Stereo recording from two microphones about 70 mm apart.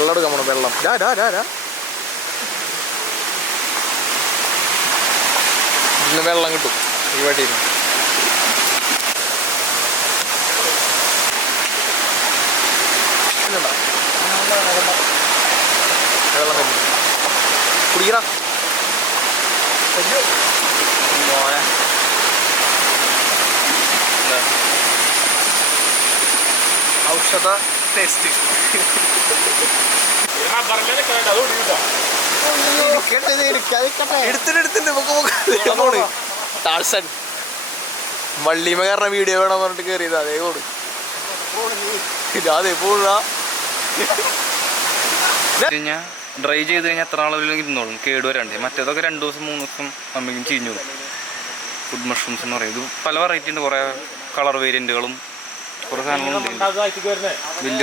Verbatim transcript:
വെള്ളം എടുക്കാൻ പോണം. വെള്ളം ഡാ ഡാ ഡാ ഡാ ഇന്ന് വെള്ളം കിട്ടും ഈ വഴിയിൽ നിന്ന്. വെള്ളം കിട്ടും കുടിക്കടാ. മോനെ ഔഷധ ടേസ്റ്റ് വള്ളിമ കാരണം വീഡിയോ വേണം പറഞ്ഞിട്ട് കയറിയത്. അതേ കോട് അതേ പോടാ. ഡ്രൈ ചെയ്ത് കഴിഞ്ഞാൽ എത്ര ആളുകളും ഇരുന്നോളും, കേടുവരാണ്ട്. മറ്റേതൊക്കെ രണ്ടു ദിവസം മൂന്ന് ദിവസം ആകുമ്പോഴേക്കും ചീഞ്ഞു പോകും. ഫുഡ് മഷ്റൂംസ് എന്ന് പറയും. ഇത് പല വെറൈറ്റി ഉണ്ട്, കുറേ കളർ വേരിയന്റുകളും കുറേ സാധനങ്ങളുണ്ട്. വലിയ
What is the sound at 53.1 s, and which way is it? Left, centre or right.
Speech, centre.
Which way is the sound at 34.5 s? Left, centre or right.
Centre.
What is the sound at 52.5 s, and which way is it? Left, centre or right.
Speech, centre.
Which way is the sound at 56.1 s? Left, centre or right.
Centre.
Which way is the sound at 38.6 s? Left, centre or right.
Centre.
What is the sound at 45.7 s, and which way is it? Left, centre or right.
Speech, centre.